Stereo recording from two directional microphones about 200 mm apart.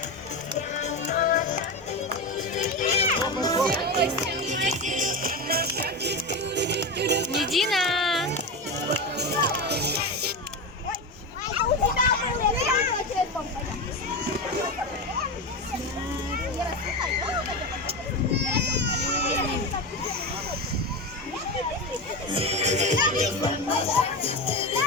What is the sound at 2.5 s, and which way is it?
Music, 40° left (ahead or behind).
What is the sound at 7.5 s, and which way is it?
Music, centre (ahead or behind).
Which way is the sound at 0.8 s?
35° left (ahead or behind).